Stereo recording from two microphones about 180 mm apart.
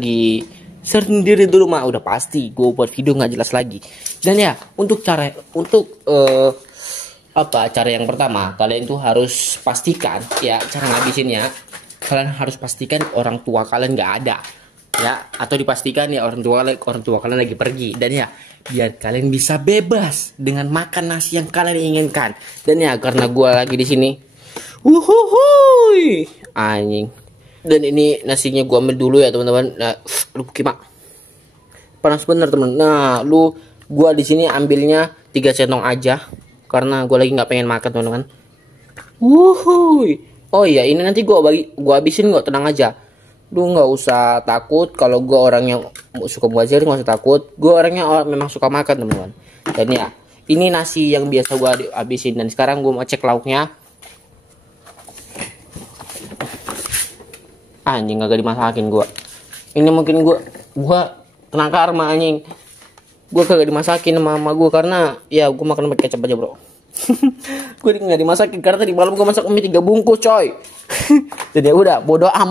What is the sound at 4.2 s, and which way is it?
Speech, 5° left (ahead or behind).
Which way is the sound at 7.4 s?
45° right (ahead or behind).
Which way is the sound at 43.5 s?
15° right (ahead or behind).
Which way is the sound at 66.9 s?
Centre (ahead or behind).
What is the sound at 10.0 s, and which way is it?
A man's voice, 50° right (ahead or behind).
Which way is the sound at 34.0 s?
15° right (ahead or behind).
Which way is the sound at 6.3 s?
20° right (ahead or behind).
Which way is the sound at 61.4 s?
5° right (ahead or behind).